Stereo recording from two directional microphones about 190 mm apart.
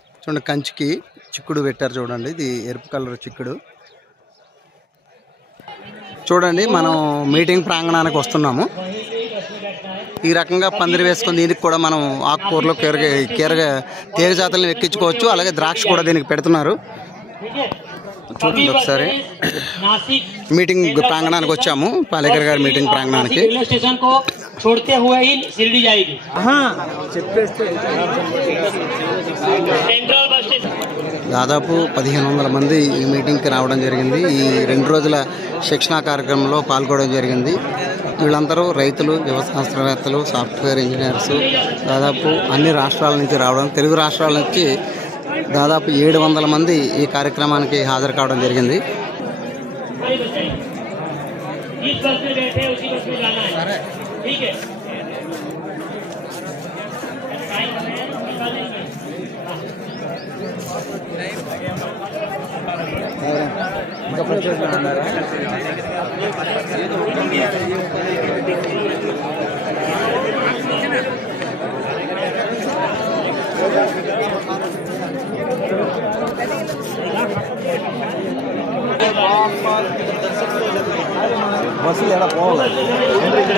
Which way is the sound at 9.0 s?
55° right (ahead or behind).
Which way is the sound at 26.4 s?
5° left (ahead or behind).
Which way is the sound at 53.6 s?
60° right (ahead or behind).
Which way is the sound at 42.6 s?
10° right (ahead or behind).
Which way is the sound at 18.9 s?
10° right (ahead or behind).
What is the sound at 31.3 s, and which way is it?
A man's voice, centre (ahead or behind).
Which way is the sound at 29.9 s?
50° right (ahead or behind).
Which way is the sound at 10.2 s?
10° right (ahead or behind).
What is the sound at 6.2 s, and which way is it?
Speech, 5° right (ahead or behind).